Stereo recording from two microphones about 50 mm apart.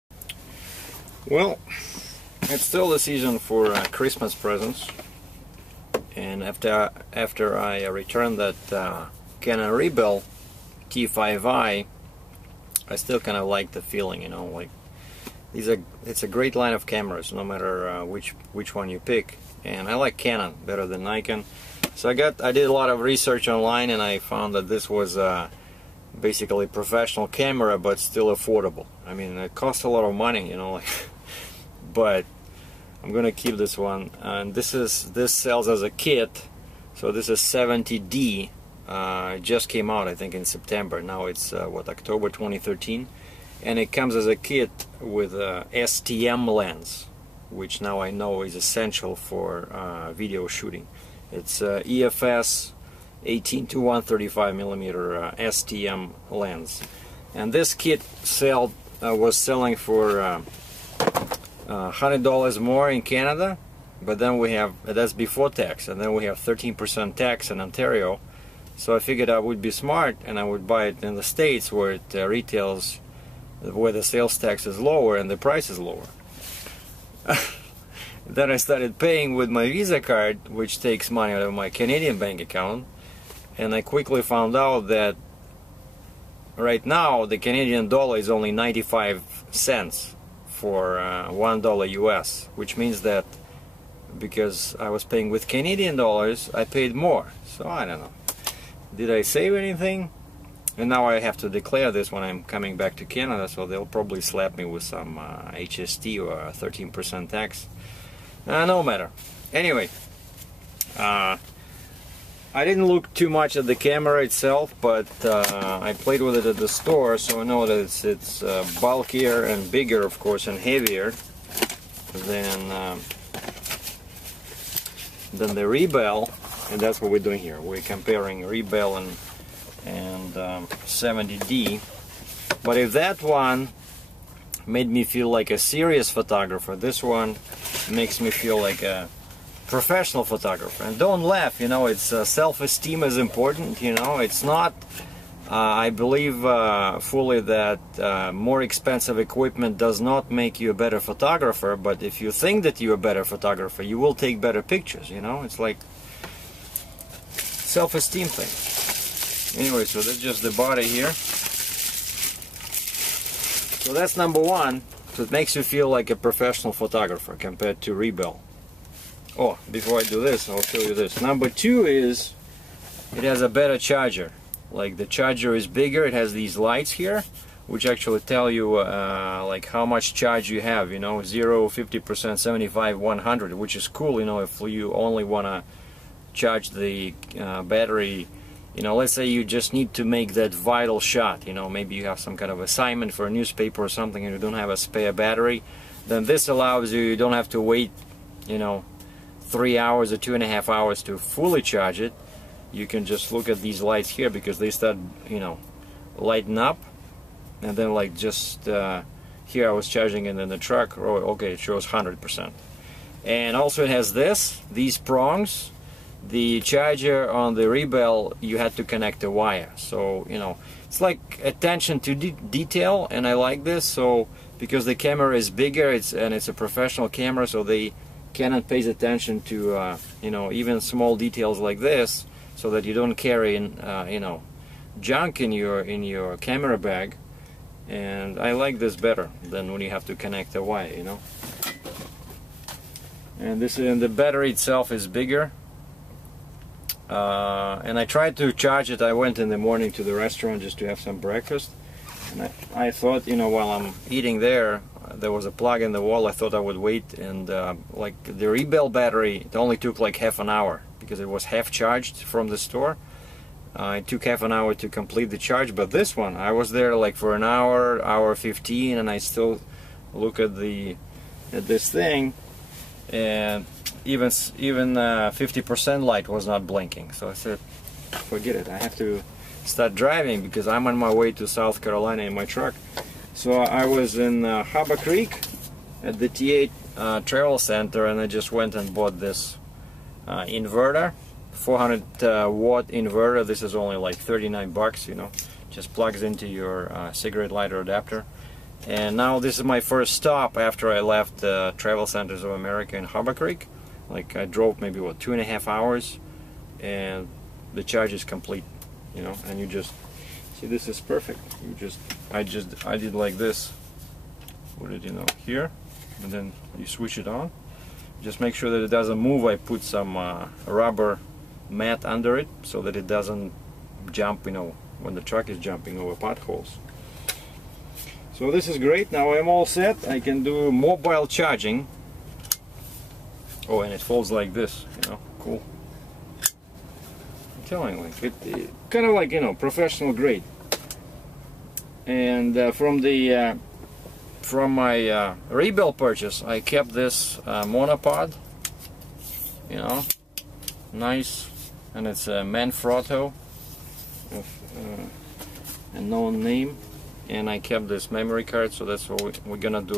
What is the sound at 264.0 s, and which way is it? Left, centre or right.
Speech, centre.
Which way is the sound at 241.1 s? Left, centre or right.
Right.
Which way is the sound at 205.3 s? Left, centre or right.
Centre.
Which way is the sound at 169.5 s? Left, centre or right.
Centre.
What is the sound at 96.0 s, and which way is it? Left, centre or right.
Speech, centre.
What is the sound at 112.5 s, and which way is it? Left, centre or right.
Speech, centre.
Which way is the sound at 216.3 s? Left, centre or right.
Centre.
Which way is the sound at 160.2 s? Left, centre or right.
Centre.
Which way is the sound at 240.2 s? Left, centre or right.
Centre.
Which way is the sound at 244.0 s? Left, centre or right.
Centre.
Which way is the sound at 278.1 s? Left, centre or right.
Centre.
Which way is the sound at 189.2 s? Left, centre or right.
Centre.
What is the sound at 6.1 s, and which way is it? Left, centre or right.
Speech, centre.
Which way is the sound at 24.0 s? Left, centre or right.
Centre.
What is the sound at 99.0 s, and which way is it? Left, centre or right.
Speech, centre.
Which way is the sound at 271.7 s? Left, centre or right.
Centre.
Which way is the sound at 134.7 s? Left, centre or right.
Centre.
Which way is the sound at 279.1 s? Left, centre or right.
Centre.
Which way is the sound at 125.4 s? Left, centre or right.
Centre.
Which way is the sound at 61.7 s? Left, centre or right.
Centre.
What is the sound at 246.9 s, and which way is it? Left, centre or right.
Speech, centre.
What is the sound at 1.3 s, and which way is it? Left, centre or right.
Speech, centre.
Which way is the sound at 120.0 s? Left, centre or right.
Centre.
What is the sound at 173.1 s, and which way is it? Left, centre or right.
Speech, centre.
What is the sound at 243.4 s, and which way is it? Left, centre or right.
Speech, centre.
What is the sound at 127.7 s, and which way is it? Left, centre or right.
Speech, centre.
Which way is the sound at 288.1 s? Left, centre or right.
Centre.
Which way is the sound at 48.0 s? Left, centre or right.
Centre.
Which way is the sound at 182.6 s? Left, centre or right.
Centre.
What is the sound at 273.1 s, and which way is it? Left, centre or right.
Speech, centre.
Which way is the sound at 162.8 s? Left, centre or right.
Centre.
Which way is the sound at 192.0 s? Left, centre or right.
Centre.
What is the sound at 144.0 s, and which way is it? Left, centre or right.
Speech, centre.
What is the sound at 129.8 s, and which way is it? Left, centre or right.
Speech, centre.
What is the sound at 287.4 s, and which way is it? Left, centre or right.
Speech, centre.